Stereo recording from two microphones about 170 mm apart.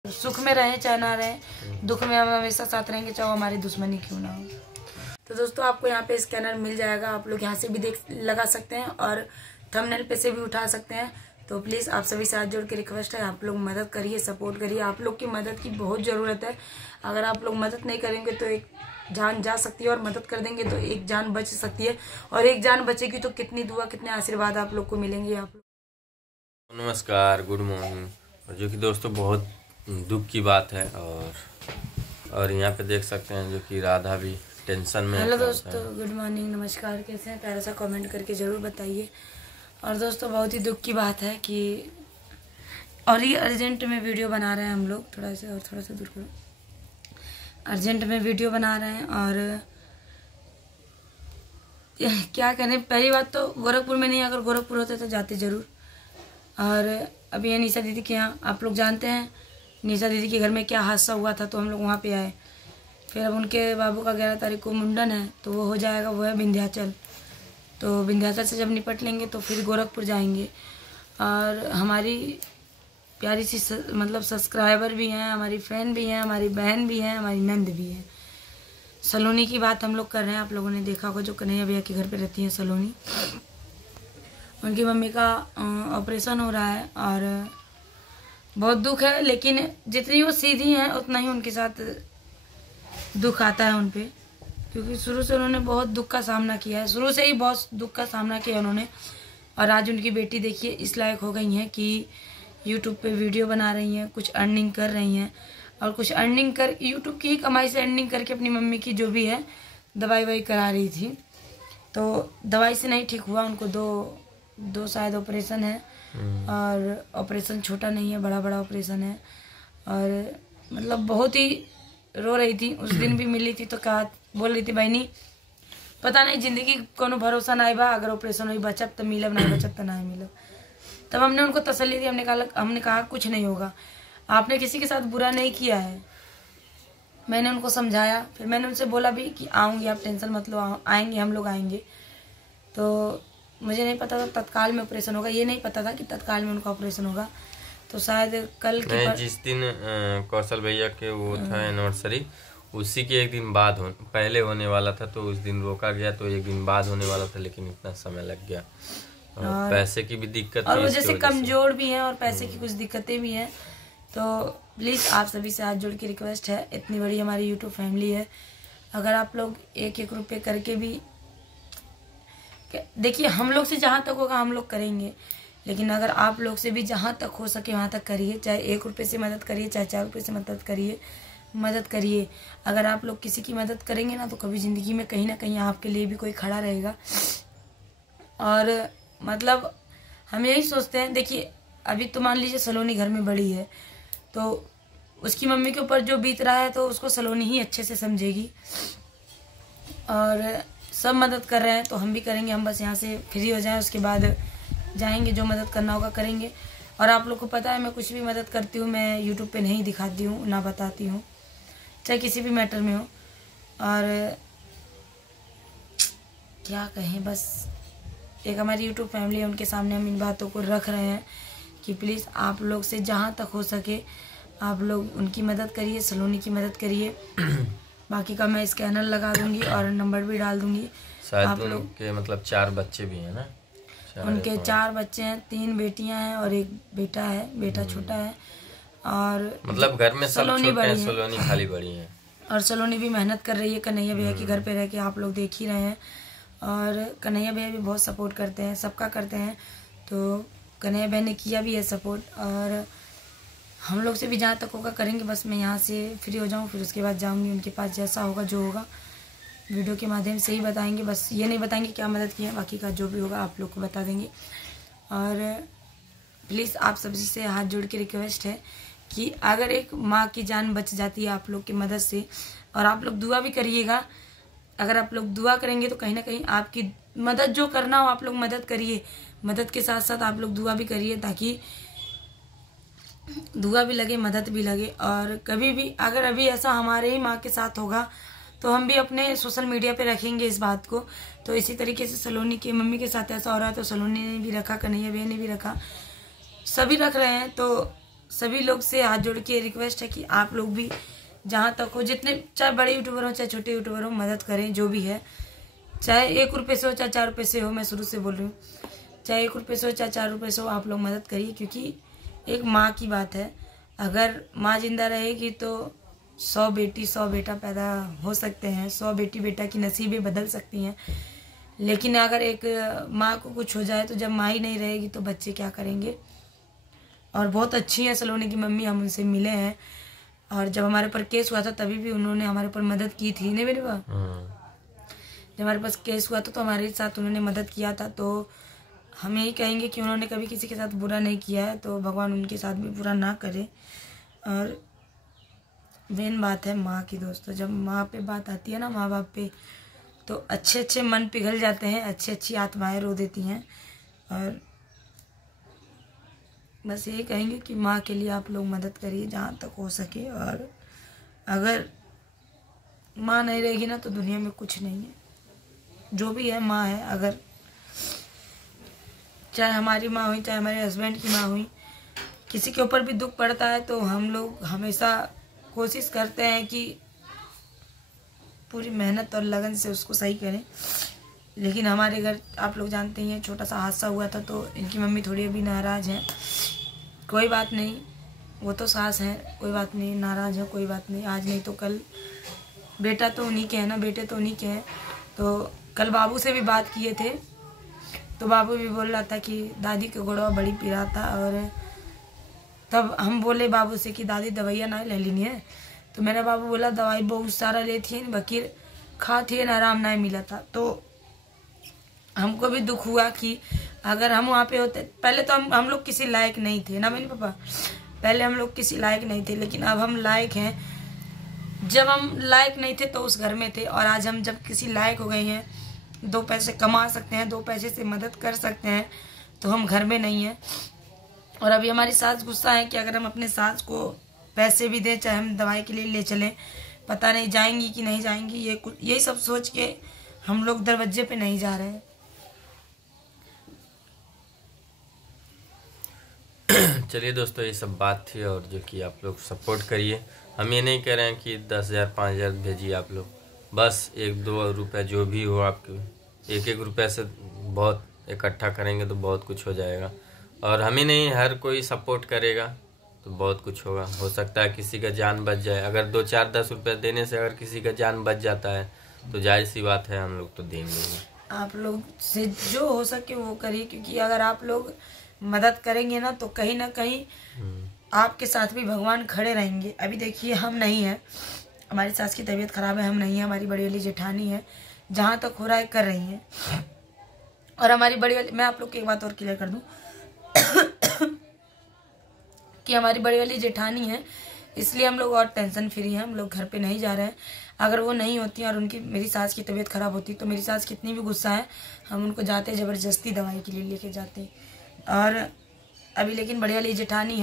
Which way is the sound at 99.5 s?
25° left (ahead or behind).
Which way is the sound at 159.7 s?
5° right (ahead or behind).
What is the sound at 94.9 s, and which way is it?
Speech, 25° left (ahead or behind).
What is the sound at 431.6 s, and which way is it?
A woman's voice, 20° left (ahead or behind).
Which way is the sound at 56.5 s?
20° left (ahead or behind).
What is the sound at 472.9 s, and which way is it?
Speech, 25° left (ahead or behind).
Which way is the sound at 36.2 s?
15° left (ahead or behind).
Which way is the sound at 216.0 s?
20° left (ahead or behind).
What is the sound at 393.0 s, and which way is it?
A woman's voice, 15° left (ahead or behind).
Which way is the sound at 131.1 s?
20° left (ahead or behind).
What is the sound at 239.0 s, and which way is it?
A woman's voice, 20° left (ahead or behind).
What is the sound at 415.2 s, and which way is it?
A woman's voice, 15° left (ahead or behind).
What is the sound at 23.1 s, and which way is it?
A woman's voice, 15° left (ahead or behind).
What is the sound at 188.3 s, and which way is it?
A woman's voice, 20° left (ahead or behind).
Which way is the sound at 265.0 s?
20° left (ahead or behind).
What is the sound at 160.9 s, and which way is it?
Speech, 20° left (ahead or behind).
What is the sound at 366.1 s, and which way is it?
Speech, 20° left (ahead or behind).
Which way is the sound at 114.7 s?
20° left (ahead or behind).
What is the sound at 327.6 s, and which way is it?
A woman's voice, 25° left (ahead or behind).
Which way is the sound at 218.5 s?
20° left (ahead or behind).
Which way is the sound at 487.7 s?
20° left (ahead or behind).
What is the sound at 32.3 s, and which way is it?
Speech, 5° right (ahead or behind).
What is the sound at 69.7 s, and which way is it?
Speech, 20° left (ahead or behind).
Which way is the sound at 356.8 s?
20° left (ahead or behind).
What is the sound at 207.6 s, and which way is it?
Speech, 15° left (ahead or behind).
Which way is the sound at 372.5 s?
20° left (ahead or behind).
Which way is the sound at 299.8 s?
20° left (ahead or behind).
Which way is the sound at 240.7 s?
5° right (ahead or behind).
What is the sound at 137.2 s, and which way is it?
A woman's voice, 20° left (ahead or behind).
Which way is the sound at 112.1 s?
25° left (ahead or behind).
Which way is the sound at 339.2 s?
25° left (ahead or behind).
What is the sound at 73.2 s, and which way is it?
A woman's voice, 20° left (ahead or behind).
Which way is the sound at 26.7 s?
Centre (ahead or behind).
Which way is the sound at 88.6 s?
20° left (ahead or behind).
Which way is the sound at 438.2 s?
20° left (ahead or behind).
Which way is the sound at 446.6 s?
5° right (ahead or behind).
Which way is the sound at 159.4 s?
15° left (ahead or behind).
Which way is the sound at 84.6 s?
20° left (ahead or behind).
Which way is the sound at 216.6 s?
20° left (ahead or behind).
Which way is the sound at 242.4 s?
25° left (ahead or behind).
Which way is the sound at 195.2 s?
20° left (ahead or behind).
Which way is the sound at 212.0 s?
20° left (ahead or behind).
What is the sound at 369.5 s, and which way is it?
Speech, 15° left (ahead or behind).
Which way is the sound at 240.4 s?
15° left (ahead or behind).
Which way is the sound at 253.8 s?
20° left (ahead or behind).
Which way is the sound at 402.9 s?
20° left (ahead or behind).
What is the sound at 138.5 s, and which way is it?
Speech, 20° left (ahead or behind).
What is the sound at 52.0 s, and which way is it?
A woman's voice, 25° left (ahead or behind).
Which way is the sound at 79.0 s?
20° left (ahead or behind).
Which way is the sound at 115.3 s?
20° left (ahead or behind).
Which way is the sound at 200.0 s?
15° left (ahead or behind).